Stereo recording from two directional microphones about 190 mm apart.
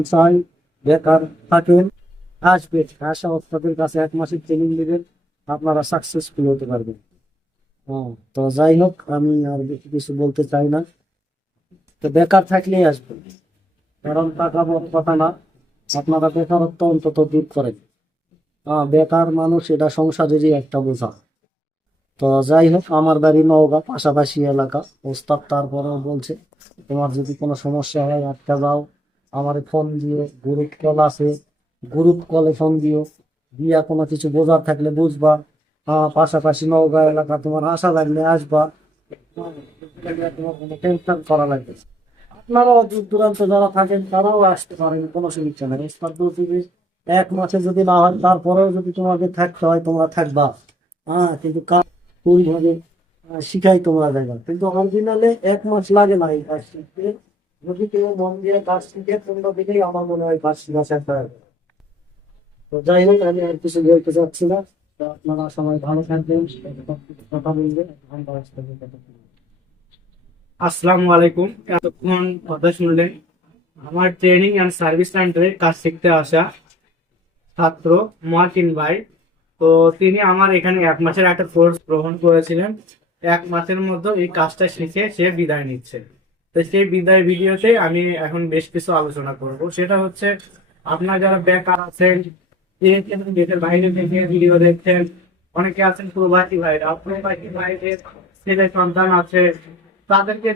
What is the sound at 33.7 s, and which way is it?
Speech, 5° right (ahead or behind).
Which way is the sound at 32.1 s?
5° right (ahead or behind).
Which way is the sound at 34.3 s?
5° right (ahead or behind).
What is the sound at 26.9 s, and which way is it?
Speech, 5° right (ahead or behind).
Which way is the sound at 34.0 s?
25° right (ahead or behind).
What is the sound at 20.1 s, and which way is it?
Speech, 5° right (ahead or behind).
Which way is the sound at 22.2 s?
5° right (ahead or behind).